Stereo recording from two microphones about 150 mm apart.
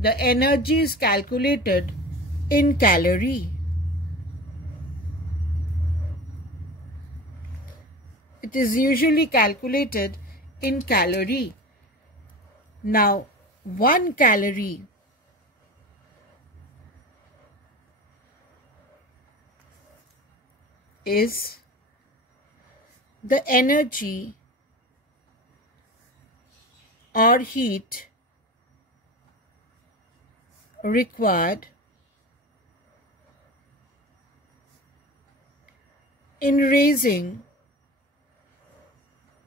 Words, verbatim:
The energy is calculated in calorie. It is usually calculated in calorie. Now, one calorie is the energy or heat required in raising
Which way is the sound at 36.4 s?
65° left (ahead or behind).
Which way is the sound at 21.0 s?
75° left (ahead or behind).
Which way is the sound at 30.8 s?
70° left (ahead or behind).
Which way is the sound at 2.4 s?
70° left (ahead or behind).